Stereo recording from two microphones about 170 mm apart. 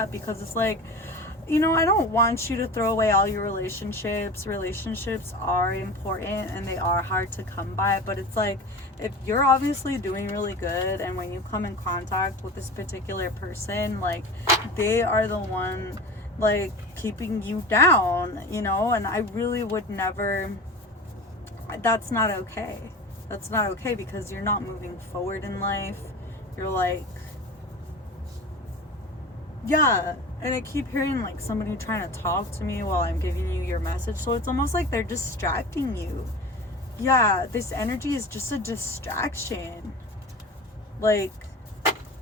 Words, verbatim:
because it's like, you know, I don't want you to throw away all your relationships. Relationships are important and they are hard to come by, but it's like, if you're obviously doing really good and when you come in contact with this particular person, like, they are the one, like, keeping you down, you know, and I really would never, that's not okay. That's not okay because you're not moving forward in life. You're like, yeah, and I keep hearing like somebody trying to talk to me while I'm giving you your message, so it's almost like they're distracting you. Yeah, this energy is just a distraction. Like,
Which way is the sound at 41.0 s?
15° left (ahead or behind).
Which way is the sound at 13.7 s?
15° left (ahead or behind).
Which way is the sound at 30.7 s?
15° left (ahead or behind).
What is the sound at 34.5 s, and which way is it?
Speech, 15° left (ahead or behind).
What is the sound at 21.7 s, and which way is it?
Speech, 15° left (ahead or behind).